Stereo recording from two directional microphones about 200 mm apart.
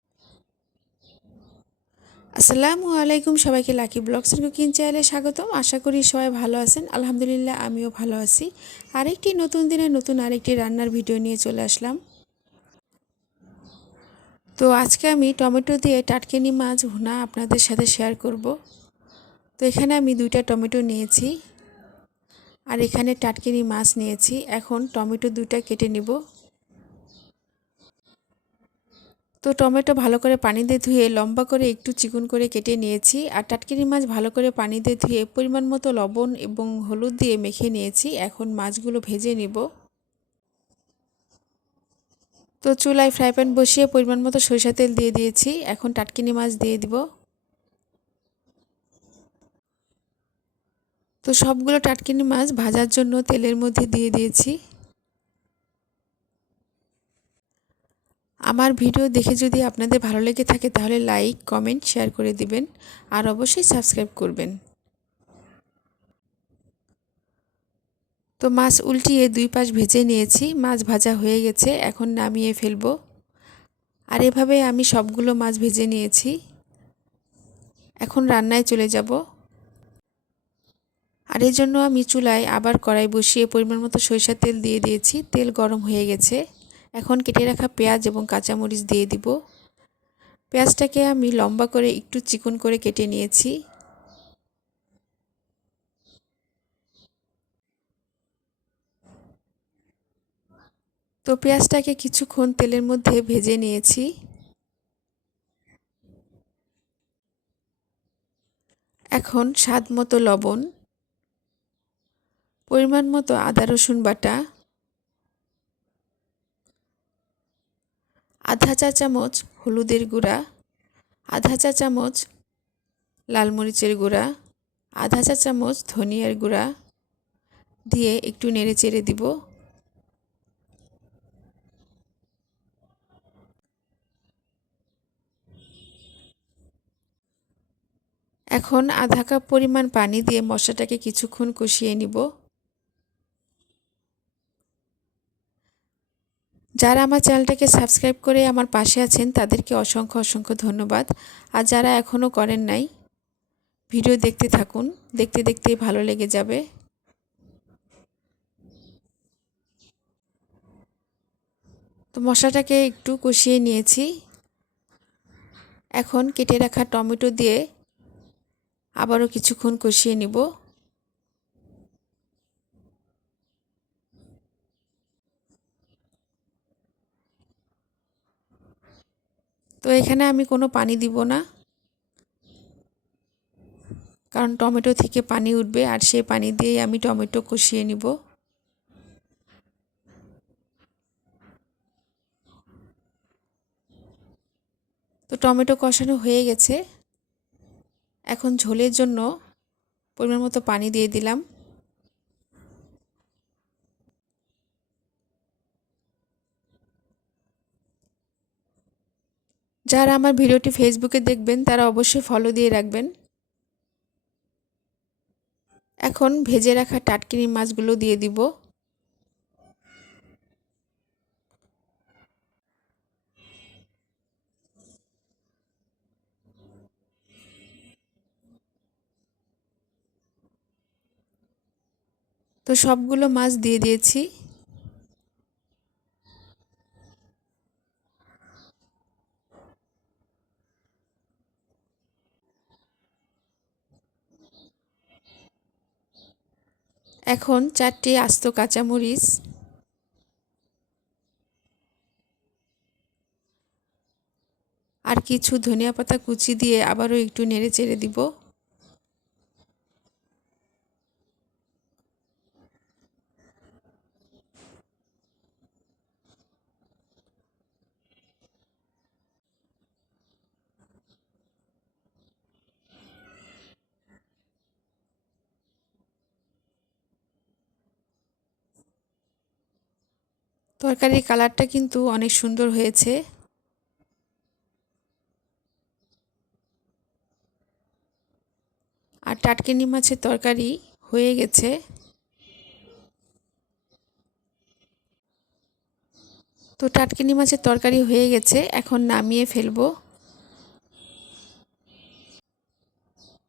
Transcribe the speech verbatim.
আসসালামু আলাইকুম সবাইকে লাকি ব্লগস এন্ড কুকিং চ্যানেলে স্বাগতম। আশা করি সবাই ভালো আছেন। আলহামদুলিল্লাহ আমিও ভালো আছি। আরেকটি নতুন দিনে নতুন আরেকটি রান্নার ভিডিও নিয়ে চলে আসলাম। তো আজকে আমি টমেটো দিয়ে টাটকেনি মাছ ভুনা আপনাদের সাথে শেয়ার করব। তো এখানে আমি দুইটা টমেটো নিয়েছি আর এখানে টাটকেনি মাছ নিয়েছি। এখন টমেটো দুইটা কেটে নেব। তো টমেটো ভালো করে পানি দিয়ে ধুয়ে লম্বা করে একটু চিকন করে কেটে নিয়েছি। আর টাটকিনি মাছ ভালো করে পানি দিয়ে ধুয়ে পরিমাণ মতো লবণ এবং হলুদ দিয়ে মেখে নিয়েছি। এখন মাছগুলো ভেজে নিব। তো চুলায় ফ্রাই প্যান বসিয়ে পরিমাণ মতো সরিষা তেল দিয়ে দিয়েছি। এখন টাটকিনি মাছ দিয়ে দিব। তো সবগুলো টাটকিনি মাছ ভাজার জন্য তেলের মধ্যে দিয়ে দিয়েছি। আমার ভিডিও দেখে যদি আপনাদের ভালো লেগে থাকে তাহলে লাইক কমেন্ট শেয়ার করে দিবেন আর অবশ্যই সাবস্ক্রাইব করবেন। তো মাছ উল্টিয়ে দুই পাশ ভেজে নিয়েছি। মাছ ভাজা হয়ে গেছে, এখন নামিয়ে ফেলব। আর এভাবে আমি সবগুলো মাছ ভেজে নিয়েছি। এখন রান্নায় চলে যাব। আর এর জন্য আমি চুলায় আবার কড়াই বসিয়ে পরিমাণ মতো সরিষার তেল দিয়ে দিয়েছি। তেল গরম হয়ে গেছে। এখন কেটে রাখা পেঁয়াজ এবং কাঁচামরিচ দিয়ে দিব। পেঁয়াজটাকে আমি লম্বা করে একটু চিকন করে কেটে নিয়েছি। তো পেঁয়াজটাকে কিছুক্ষণ তেলের মধ্যে ভেজে নিয়েছি। এখন স্বাদ মতো লবণ, পরিমাণ মতো আদা রসুন বাটা, আধা চা চামচ হলুদের গুঁড়া, আধা চা চামচ লাল মরিচের গুঁড়া, আধা চা চামচ ধনিয়ার গুঁড়া দিয়ে একটু নেড়ে চেড়ে দিব। এখন আধা কাপ পরিমাণ পানি দিয়ে মশলাটাকে কিছুক্ষণ কষিয়ে নিব। যারা আমার চ্যানেলটাকে সাবস্ক্রাইব করে আমার পাশে আছেন তাদেরকে অসংখ্য অসংখ্য ধন্যবাদ। আর যারা এখনও করেন নাই ভিডিও দেখতে থাকুন, দেখতে দেখতেই ভালো লেগে যাবে। তো মশলাটাকে একটু কষিয়ে নিয়েছি। এখন কেটে রাখা টমেটো দিয়ে আবারও কিছুক্ষণ কষিয়ে নিব। তো এখানে আমি কোনো পানি দিব না, কারণ টমেটো থেকে পানি উঠবে আর সেই পানি দিয়েই আমি টমেটো কষিয়ে নিব। তো টমেটো কষানো হয়ে গেছে। এখন ঝোলের জন্য পরিমাণ মতো পানি দিয়ে দিলাম। যারা আমার ভিডিওটি ফেসবুকে দেখবেন তারা অবশ্যই ফলো দিয়ে রাখবেন। এখন ভেজে রাখা টাটকিনি মাছগুলো দিয়ে দিব। তো সবগুলো মাছ দিয়ে দিয়েছি। এখন চারটি আস্ত কাঁচামরিচ, আর কিছু ধনিয়া পাতা কুচি দিয়ে আবারও একটু নেড়ে চেড়ে দিব। তরকারির কালারটা কিন্তু অনেক সুন্দর হয়েছে। আর টাটকিনি মাছের তরকারি হয়ে গেছে। তো টাটকিনি মাছের তরকারি হয়ে গেছে, এখন নামিয়ে ফেলবো।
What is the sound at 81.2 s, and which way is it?
Speech, 40° left (ahead or behind).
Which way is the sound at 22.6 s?
40° left (ahead or behind).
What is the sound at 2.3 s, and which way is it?
A woman's voice, 35° left (ahead or behind).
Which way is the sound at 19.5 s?
40° left (ahead or behind).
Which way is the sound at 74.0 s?
40° left (ahead or behind).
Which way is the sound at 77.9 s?
40° left (ahead or behind).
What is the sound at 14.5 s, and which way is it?
A woman's voice, 40° left (ahead or behind).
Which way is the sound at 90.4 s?
40° left (ahead or behind).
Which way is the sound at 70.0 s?
40° left (ahead or behind).